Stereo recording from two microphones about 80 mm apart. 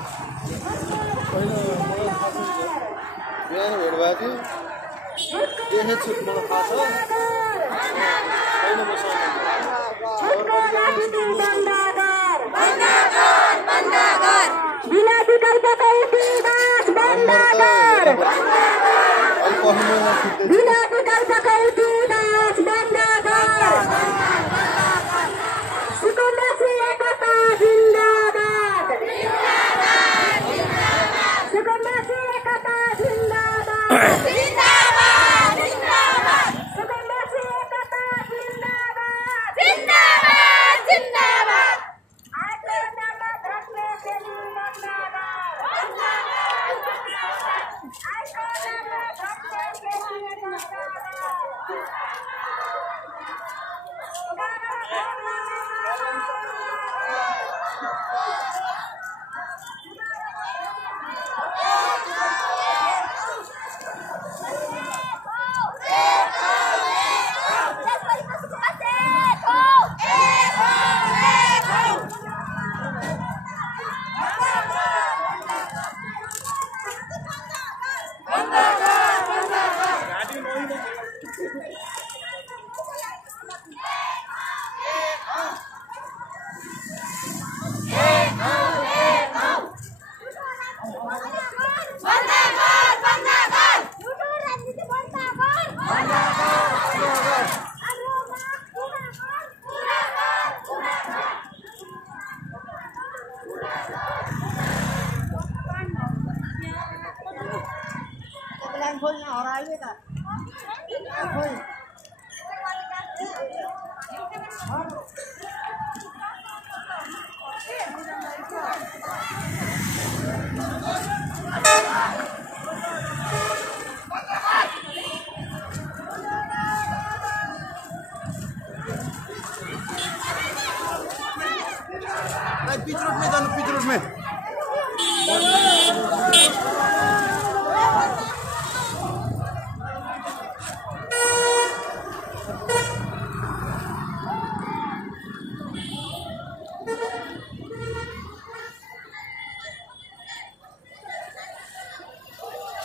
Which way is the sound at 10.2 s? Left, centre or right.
Right.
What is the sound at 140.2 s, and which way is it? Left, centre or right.
Toot, centre.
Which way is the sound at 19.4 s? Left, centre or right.
Left.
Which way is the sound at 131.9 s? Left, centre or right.
Centre.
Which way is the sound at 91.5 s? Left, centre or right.
Right.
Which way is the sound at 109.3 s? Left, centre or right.
Centre.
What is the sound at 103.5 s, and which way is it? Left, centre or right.
Battle cry, left.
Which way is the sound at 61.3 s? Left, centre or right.
Right.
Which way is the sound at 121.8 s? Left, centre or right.
Centre.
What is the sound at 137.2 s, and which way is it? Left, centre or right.
Music, centre.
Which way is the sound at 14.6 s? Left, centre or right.
Right.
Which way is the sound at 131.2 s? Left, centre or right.
Centre.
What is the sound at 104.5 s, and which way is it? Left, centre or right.
Lawn mower, left.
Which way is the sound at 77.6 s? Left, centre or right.
Centre.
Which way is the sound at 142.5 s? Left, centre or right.
Left.